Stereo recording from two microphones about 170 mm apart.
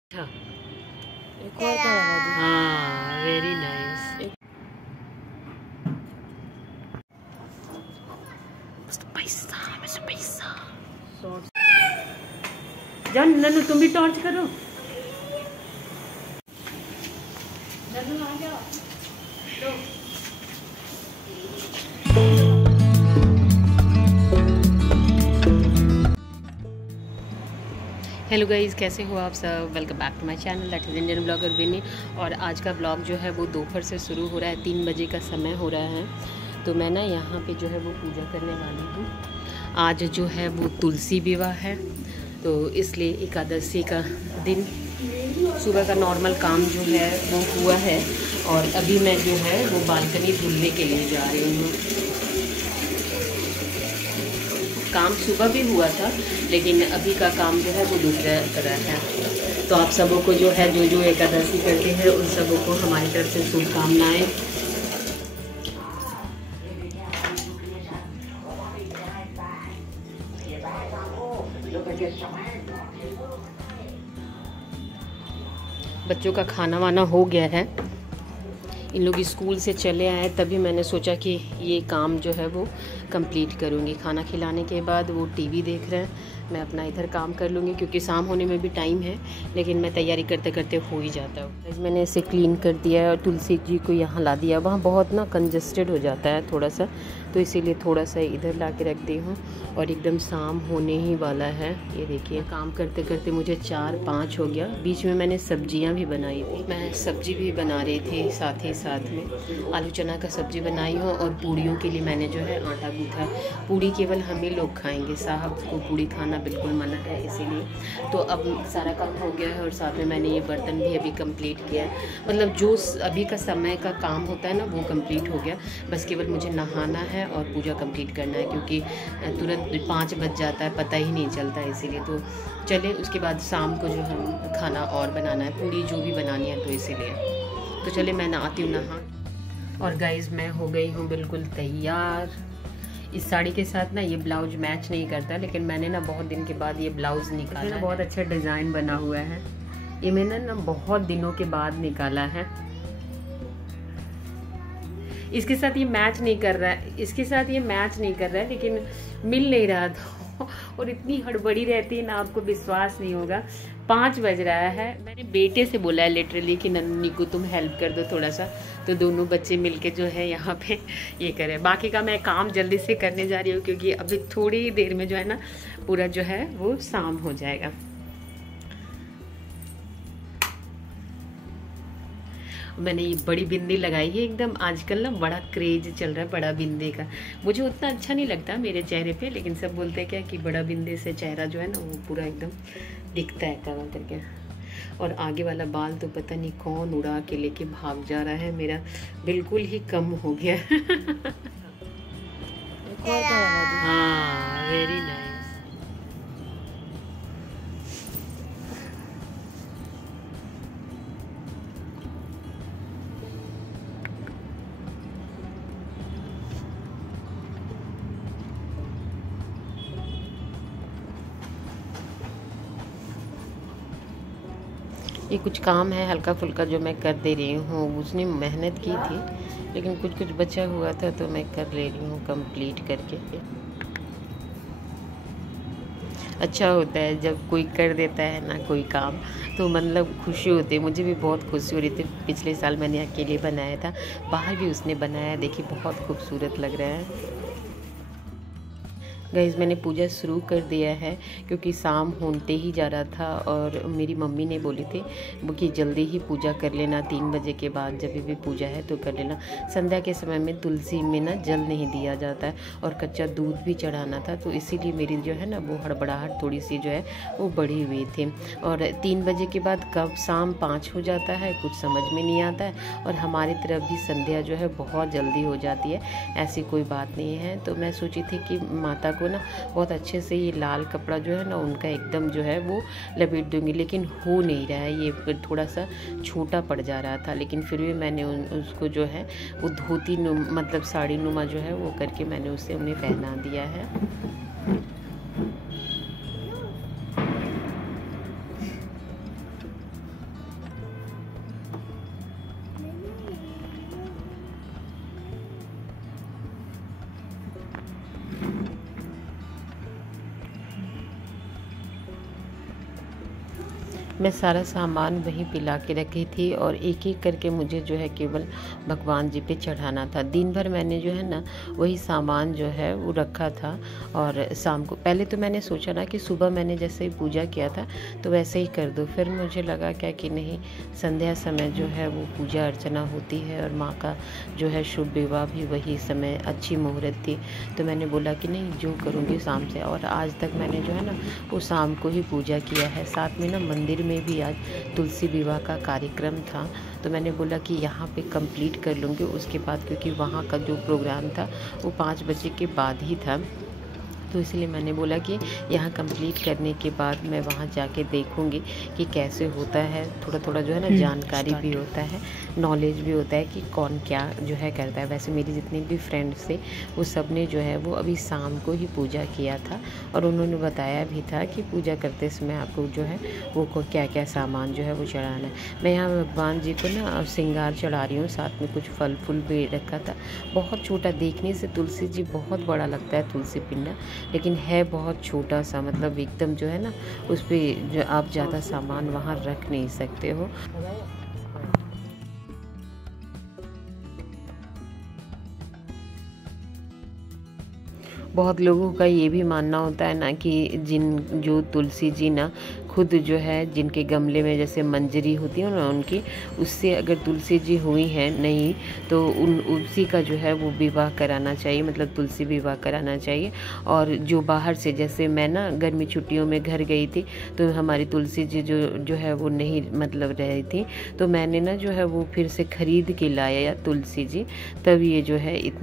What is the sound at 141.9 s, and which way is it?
Music, centre (ahead or behind).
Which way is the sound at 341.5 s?
Centre (ahead or behind).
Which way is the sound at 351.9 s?
Centre (ahead or behind).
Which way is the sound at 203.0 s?
15° left (ahead or behind).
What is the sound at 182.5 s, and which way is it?
A woman's voice, 5° right (ahead or behind).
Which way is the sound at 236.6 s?
10° right (ahead or behind).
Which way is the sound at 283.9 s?
Centre (ahead or behind).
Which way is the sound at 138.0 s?
Centre (ahead or behind).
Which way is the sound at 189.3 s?
5° right (ahead or behind).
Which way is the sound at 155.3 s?
Centre (ahead or behind).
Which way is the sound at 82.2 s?
10° left (ahead or behind).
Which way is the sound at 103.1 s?
Centre (ahead or behind).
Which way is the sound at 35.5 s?
25° left (ahead or behind).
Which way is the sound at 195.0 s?
Centre (ahead or behind).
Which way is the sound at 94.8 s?
5° right (ahead or behind).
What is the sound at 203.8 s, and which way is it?
A woman's voice, 5° right (ahead or behind).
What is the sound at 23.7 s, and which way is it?
Music, centre (ahead or behind).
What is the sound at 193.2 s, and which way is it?
A woman's voice, 5° right (ahead or behind).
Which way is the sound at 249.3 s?
10° right (ahead or behind).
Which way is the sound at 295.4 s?
90° left.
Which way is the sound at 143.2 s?
5° left (ahead or behind).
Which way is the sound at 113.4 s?
Centre (ahead or behind).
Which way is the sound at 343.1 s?
Centre (ahead or behind).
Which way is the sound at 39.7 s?
5° right (ahead or behind).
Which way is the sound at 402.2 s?
5° left (ahead or behind).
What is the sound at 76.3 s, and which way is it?
Speech, centre (ahead or behind).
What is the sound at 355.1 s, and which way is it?
Speech, centre (ahead or behind).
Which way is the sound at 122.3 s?
Centre (ahead or behind).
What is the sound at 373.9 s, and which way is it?
Speech, 5° right (ahead or behind).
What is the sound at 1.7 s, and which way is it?
A child's voice, 15° left (ahead or behind).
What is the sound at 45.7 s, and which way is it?
Speech, 10° left (ahead or behind).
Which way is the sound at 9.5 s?
10° right (ahead or behind).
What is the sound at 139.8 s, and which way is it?
Speech, 5° left (ahead or behind).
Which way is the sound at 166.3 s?
15° left (ahead or behind).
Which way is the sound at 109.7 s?
5° right (ahead or behind).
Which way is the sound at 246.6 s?
15° right (ahead or behind).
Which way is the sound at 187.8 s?
5° left (ahead or behind).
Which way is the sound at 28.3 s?
Centre (ahead or behind).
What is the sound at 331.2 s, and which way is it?
A woman's voice, 5° left (ahead or behind).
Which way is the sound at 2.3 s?
5° right (ahead or behind).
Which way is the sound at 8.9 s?
10° right (ahead or behind).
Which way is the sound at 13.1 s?
10° right (ahead or behind).